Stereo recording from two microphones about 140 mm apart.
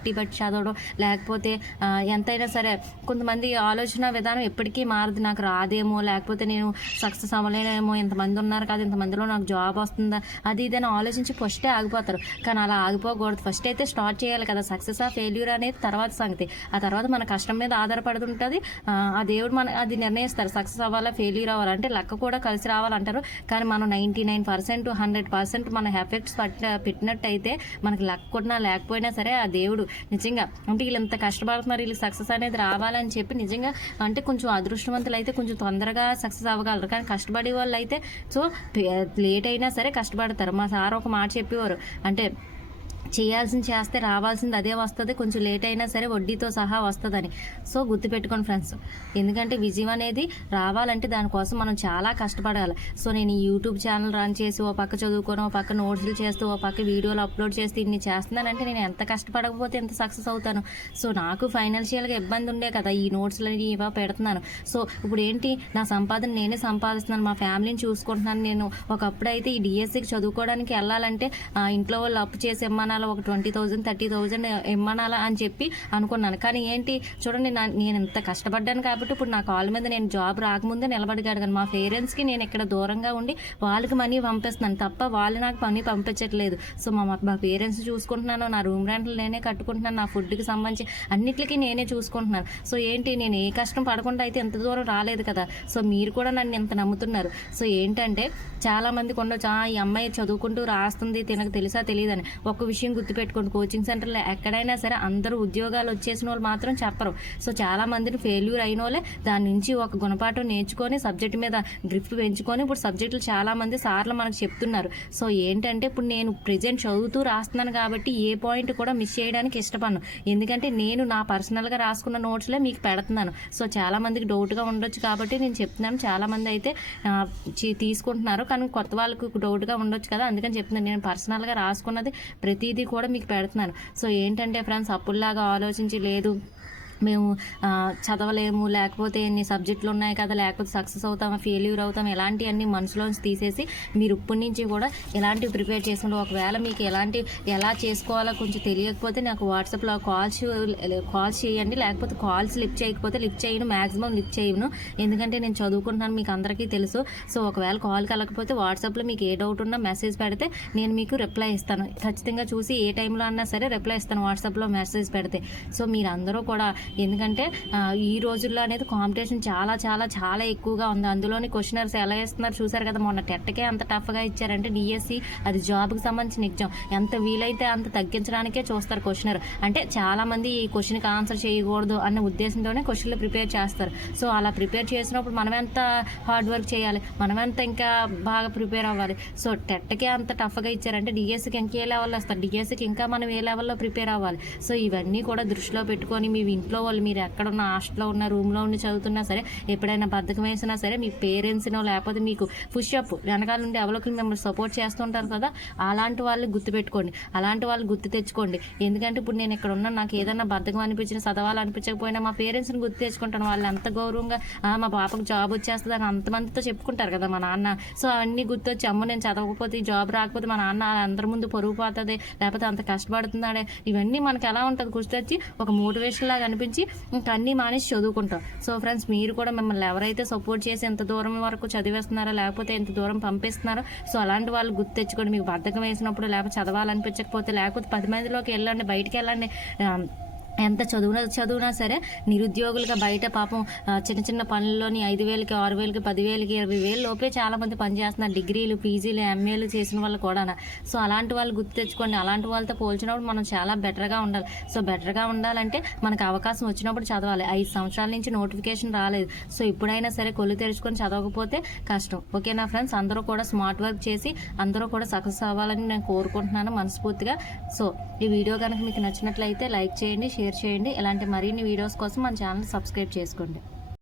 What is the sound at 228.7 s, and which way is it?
A woman's voice, 15° left (ahead or behind).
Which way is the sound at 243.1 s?
20° left (ahead or behind).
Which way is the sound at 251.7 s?
20° left (ahead or behind).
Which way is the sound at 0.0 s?
20° left (ahead or behind).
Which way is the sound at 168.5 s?
20° left (ahead or behind).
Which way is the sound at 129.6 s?
20° left (ahead or behind).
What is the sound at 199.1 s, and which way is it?
A woman's voice, 15° left (ahead or behind).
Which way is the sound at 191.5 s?
15° left (ahead or behind).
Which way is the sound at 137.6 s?
20° left (ahead or behind).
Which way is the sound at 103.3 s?
15° left (ahead or behind).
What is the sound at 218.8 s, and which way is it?
Speech, 15° left (ahead or behind).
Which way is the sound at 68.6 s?
20° left (ahead or behind).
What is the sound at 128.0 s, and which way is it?
A woman's voice, 20° left (ahead or behind).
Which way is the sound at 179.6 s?
15° left (ahead or behind).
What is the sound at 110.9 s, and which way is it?
A woman's voice, 15° left (ahead or behind).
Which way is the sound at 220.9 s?
20° left (ahead or behind).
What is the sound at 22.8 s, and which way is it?
A woman's voice, 15° left (ahead or behind).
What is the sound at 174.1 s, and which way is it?
Speech, 15° left (ahead or behind).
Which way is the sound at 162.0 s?
15° left (ahead or behind).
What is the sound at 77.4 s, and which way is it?
A woman's voice, 20° left (ahead or behind).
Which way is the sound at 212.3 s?
15° left (ahead or behind).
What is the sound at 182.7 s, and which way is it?
A woman's voice, 10° left (ahead or behind).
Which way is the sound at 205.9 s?
20° left (ahead or behind).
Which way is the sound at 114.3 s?
20° left (ahead or behind).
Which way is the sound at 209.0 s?
20° left (ahead or behind).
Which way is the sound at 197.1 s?
15° left (ahead or behind).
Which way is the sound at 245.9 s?
15° left (ahead or behind).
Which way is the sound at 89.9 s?
15° left (ahead or behind).